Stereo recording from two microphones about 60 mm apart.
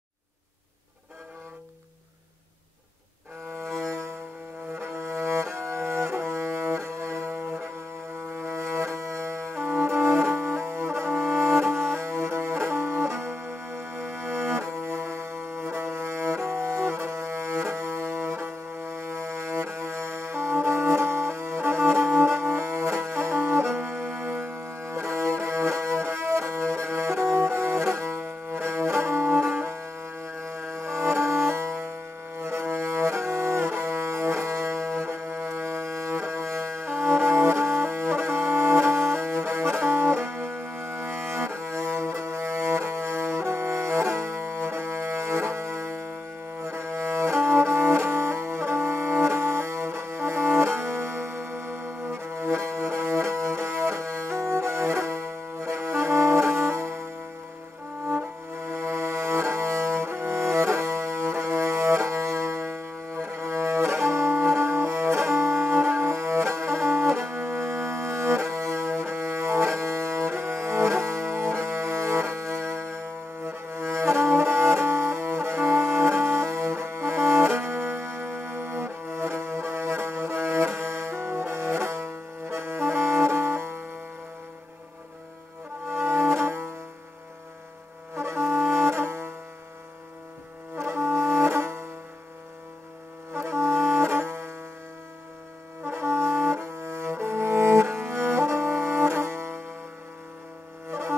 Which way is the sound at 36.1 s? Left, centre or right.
Right.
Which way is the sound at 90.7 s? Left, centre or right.
Right.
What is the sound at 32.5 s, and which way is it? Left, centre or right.
Music, right.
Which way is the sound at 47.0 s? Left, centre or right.
Right.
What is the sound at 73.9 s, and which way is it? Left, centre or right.
Music, right.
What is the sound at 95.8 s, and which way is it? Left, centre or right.
Music, right.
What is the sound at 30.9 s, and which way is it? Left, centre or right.
Cello, right.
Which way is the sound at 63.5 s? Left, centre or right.
Right.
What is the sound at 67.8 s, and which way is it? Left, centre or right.
Music, right.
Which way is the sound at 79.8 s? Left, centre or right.
Right.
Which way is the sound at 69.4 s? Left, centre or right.
Right.